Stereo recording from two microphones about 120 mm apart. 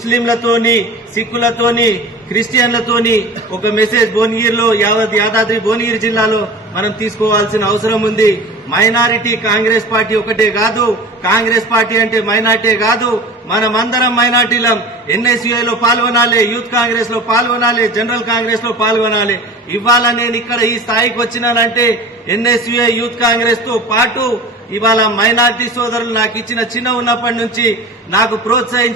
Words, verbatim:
ముస్లింలతోని సిక్కులతోని క్రిస్టియన్లతోని ఒక మెసేజ్ భువనగిరిలో యావత్ యాదాద్రి భువనగిరి జిల్లాలో మనం తీసుకోవాల్సిన అవసరం ఉంది. మైనారిటీ కాంగ్రెస్ పార్టీ ఒకటే కాదు, కాంగ్రెస్ పార్టీ అంటే మైనార్టీ కాదు, మనమందరం మైనార్టీలం. ఎన్ఎస్యుఐలో పాల్గొనాలి, యూత్ కాంగ్రెస్ లో పాల్గొనాలి, జనరల్ కాంగ్రెస్ లో పాల్గొనాలి. ఇవాళ నేను ఇక్కడ ఈ స్థాయికి వచ్చినానంటే ఎన్ఎస్యుఐ యూత్ కాంగ్రెస్ తో పాటు ఇవాళ మైనార్టీ సోదరులు నాకు ఇచ్చిన చిన్న ఉన్నప్పటి నుంచి నాకు ప్రోత్సహించి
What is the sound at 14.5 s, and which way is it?
A man's voice, 25° left (ahead or behind).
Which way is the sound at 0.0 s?
25° left (ahead or behind).